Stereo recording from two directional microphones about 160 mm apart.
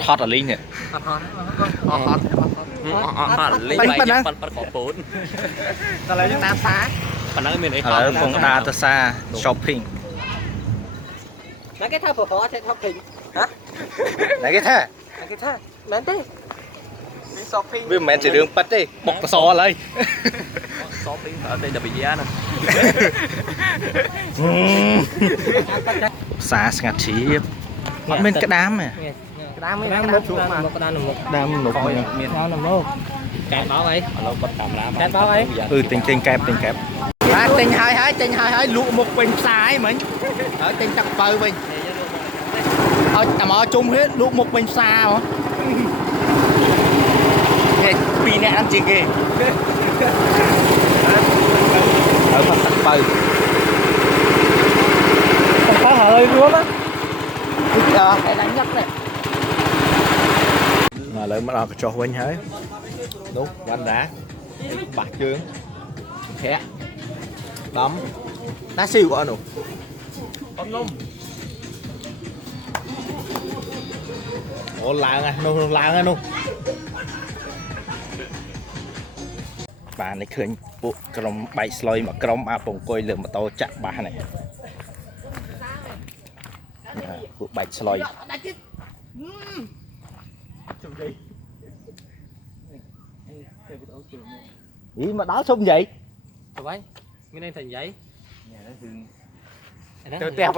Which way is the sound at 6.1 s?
5° left (ahead or behind).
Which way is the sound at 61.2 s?
Centre (ahead or behind).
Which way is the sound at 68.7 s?
25° left (ahead or behind).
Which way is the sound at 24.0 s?
30° left (ahead or behind).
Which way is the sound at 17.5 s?
25° right (ahead or behind).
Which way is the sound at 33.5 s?
60° left (ahead or behind).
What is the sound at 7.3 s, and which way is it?
Speech, 35° right (ahead or behind).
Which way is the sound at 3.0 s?
20° right (ahead or behind).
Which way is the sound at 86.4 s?
5° left (ahead or behind).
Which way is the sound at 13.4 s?
15° left (ahead or behind).